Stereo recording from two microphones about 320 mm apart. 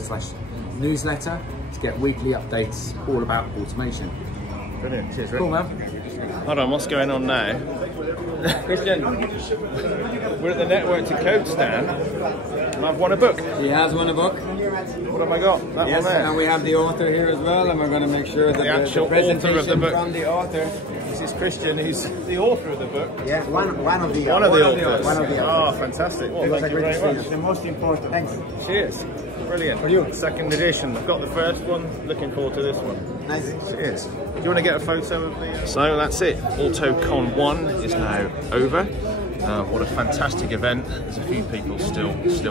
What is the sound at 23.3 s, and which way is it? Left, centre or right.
Speech, centre.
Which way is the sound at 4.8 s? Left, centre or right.
Centre.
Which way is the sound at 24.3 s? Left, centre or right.
Centre.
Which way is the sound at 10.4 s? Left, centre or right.
Centre.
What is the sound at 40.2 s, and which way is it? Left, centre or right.
Speech, centre.